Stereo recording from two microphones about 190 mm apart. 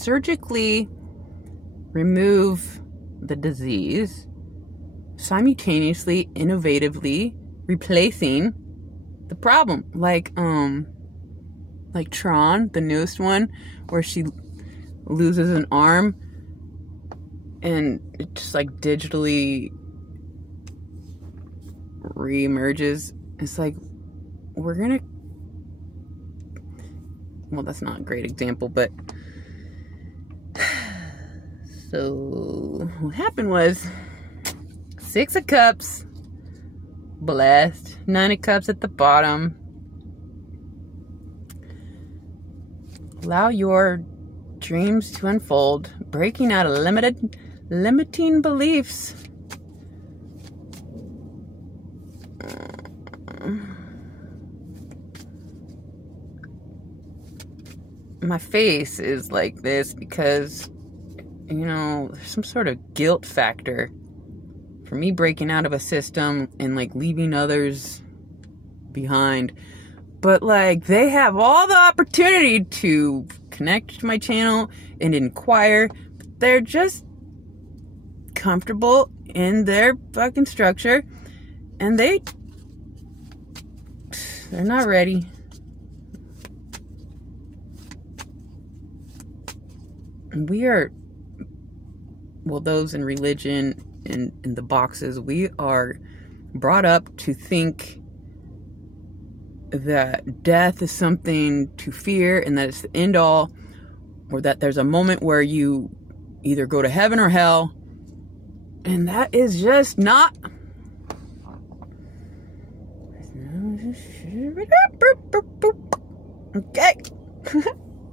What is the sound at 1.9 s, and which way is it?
Speech, 55° right (ahead or behind).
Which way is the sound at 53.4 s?
55° right (ahead or behind).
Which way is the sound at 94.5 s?
55° right (ahead or behind).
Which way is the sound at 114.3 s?
55° right (ahead or behind).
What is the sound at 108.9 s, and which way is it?
Speech, 70° right (ahead or behind).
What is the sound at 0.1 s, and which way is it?
Speech, 50° right (ahead or behind).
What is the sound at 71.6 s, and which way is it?
Speech, 70° right (ahead or behind).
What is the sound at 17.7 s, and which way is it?
Speech, 55° right (ahead or behind).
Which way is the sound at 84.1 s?
70° right (ahead or behind).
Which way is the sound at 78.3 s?
50° right (ahead or behind).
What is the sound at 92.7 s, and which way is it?
Speech, 50° right (ahead or behind).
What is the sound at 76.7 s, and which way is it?
Speech, 60° right (ahead or behind).